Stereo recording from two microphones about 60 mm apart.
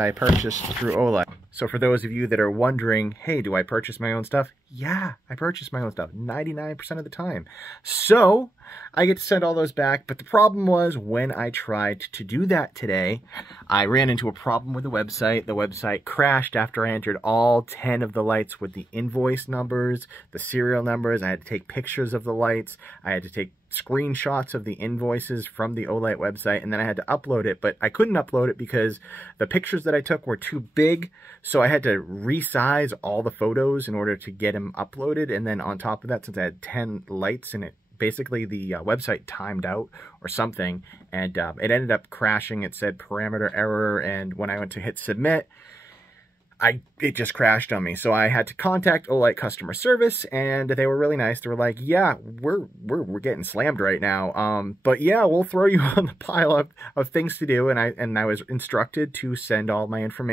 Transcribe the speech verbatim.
I purchased through Ola. So for those of you that are wondering, hey, do I purchase my own stuff? Yeah, I purchase my own stuff ninety-nine percent of the time. So I get to send all those back. But the problem was when I tried to do that today, I ran into a problem with the website. The website crashed after I entered all ten of the lights with the invoice numbers, the serial numbers. I had to take pictures of the lights. I had to take screenshots of the invoices from the Olight website, and then I had to upload it, but I couldn't upload it because the pictures that I took were too big, so I had to resize all the photos in order to get them uploaded. And then on top of that, since I had ten lights in it, basically the uh, website timed out or something, and uh, it ended up crashing. It said parameter error, and when I went to hit submit, I, it just crashed on me. So I had to contact Olight customer service, and they were really nice. They were like, yeah, we're, we're, we're getting slammed right now. Um, but yeah, we'll throw you on the pile of, of things to do. And I, and I was instructed to send all my information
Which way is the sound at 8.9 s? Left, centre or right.
Left.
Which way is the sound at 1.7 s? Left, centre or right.
Left.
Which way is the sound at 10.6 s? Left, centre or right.
Left.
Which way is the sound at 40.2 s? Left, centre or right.
Left.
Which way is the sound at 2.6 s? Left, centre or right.
Left.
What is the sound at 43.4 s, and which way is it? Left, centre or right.
Speech, centre.